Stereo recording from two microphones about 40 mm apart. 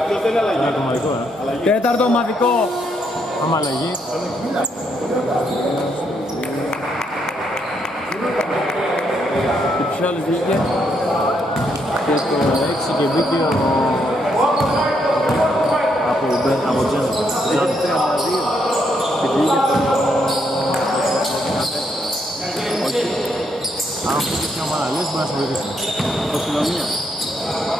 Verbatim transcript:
Τέταρτο ομαδικό. Άμα αλλαγή. Και ποιος άλλος βγήκε. Και το έξι και βγήκε από Τζένο. Είχε τριάντα δύο. Και βγήκε το... Όχι. Αν πήγε μια ομάδα λες μπορεί να σε βοηθήσει. Το Φιλονία.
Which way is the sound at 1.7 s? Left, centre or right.
Left.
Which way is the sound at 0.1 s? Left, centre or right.
Centre.